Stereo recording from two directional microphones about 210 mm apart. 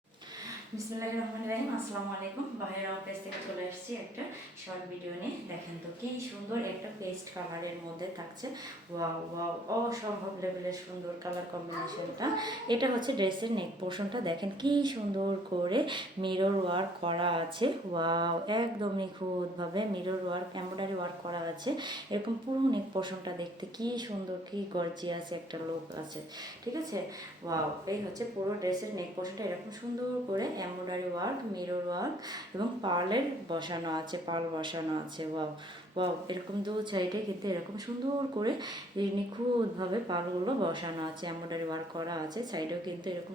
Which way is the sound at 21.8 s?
20° right (ahead or behind).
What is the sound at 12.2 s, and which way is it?
A woman's voice, 20° right (ahead or behind).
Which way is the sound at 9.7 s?
15° right (ahead or behind).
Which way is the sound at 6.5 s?
15° right (ahead or behind).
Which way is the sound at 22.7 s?
20° right (ahead or behind).